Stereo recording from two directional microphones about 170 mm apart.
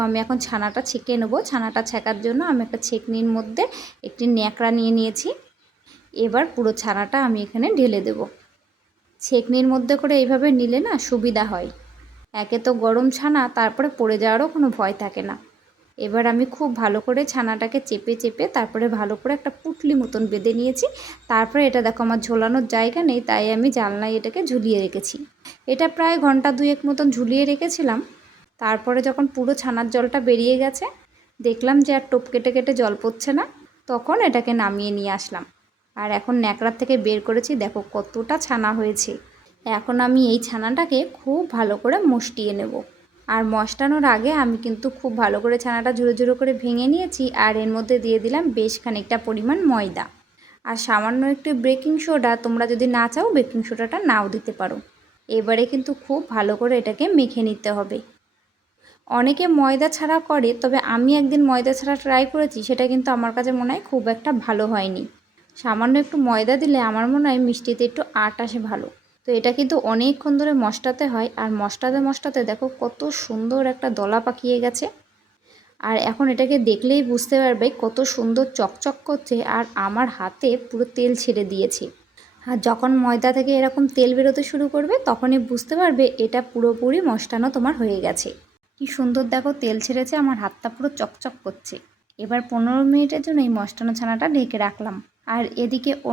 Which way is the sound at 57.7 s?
15° right (ahead or behind).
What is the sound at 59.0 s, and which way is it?
A woman's voice, 20° right (ahead or behind).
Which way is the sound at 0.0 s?
20° right (ahead or behind).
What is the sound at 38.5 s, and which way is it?
A woman's voice, 15° right (ahead or behind).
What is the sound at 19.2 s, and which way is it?
Speech, 15° right (ahead or behind).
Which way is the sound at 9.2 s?
25° right (ahead or behind).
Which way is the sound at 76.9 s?
20° right (ahead or behind).